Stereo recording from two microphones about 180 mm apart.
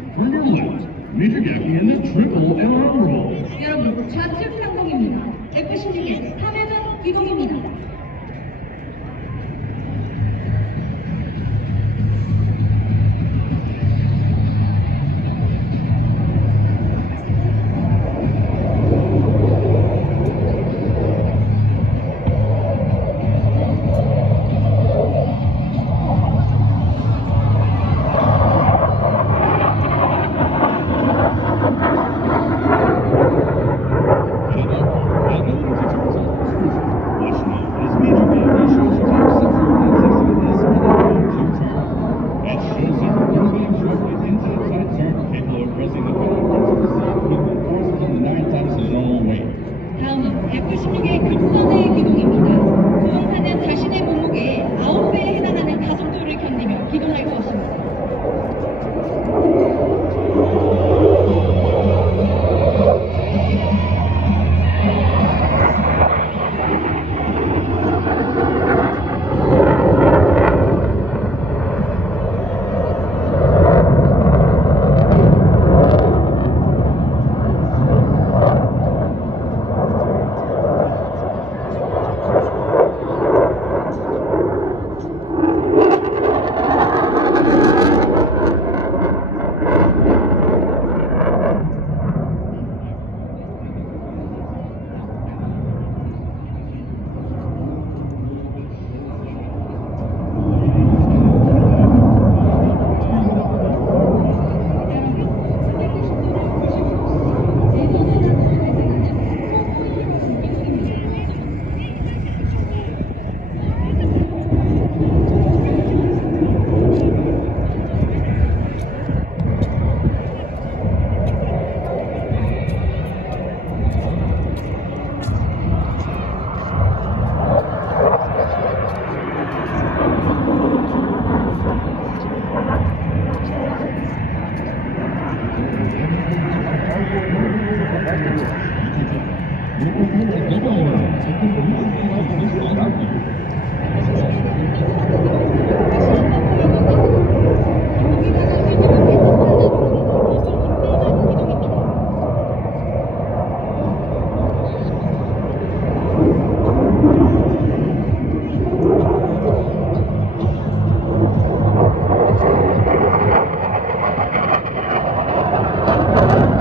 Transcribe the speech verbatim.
Turn your left. Major Gaffney and the triple L R roll. 여러분, 좌측 상공입니다. 백구십육 개 삼 회전 기동입니다. 백구십육 개 급선의 기동입니다. 조종사는 자신의 몸무게의 아홉 배에 해당하는 가속도를 견디며 기동할 것입니다.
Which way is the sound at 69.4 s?
10° right (ahead or behind).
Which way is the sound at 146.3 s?
55° left (ahead or behind).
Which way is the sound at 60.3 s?
Centre (ahead or behind).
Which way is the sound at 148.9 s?
60° left (ahead or behind).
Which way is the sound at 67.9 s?
25° right (ahead or behind).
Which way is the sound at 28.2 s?
35° left (ahead or behind).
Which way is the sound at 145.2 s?
55° left (ahead or behind).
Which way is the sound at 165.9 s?
25° right (ahead or behind).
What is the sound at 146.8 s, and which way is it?
Vehicle, 60° left (ahead or behind).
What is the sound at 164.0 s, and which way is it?
Vehicle, 50° right (ahead or behind).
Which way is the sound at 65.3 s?
45° right (ahead or behind).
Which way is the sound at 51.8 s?
45° right (ahead or behind).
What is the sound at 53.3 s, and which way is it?
Vehicle, 45° right (ahead or behind).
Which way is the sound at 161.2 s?
40° right (ahead or behind).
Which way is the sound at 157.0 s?
15° right (ahead or behind).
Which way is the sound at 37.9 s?
5° left (ahead or behind).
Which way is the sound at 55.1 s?
45° right (ahead or behind).